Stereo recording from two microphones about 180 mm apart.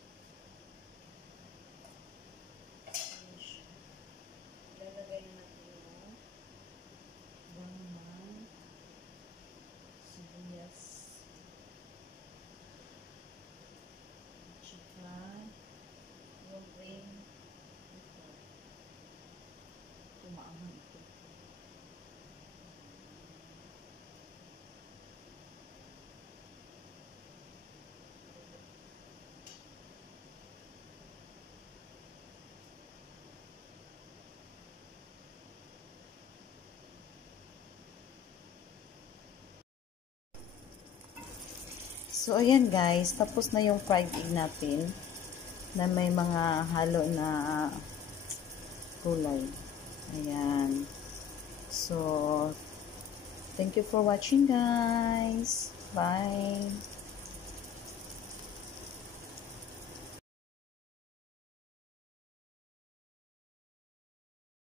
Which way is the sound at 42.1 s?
20° left (ahead or behind).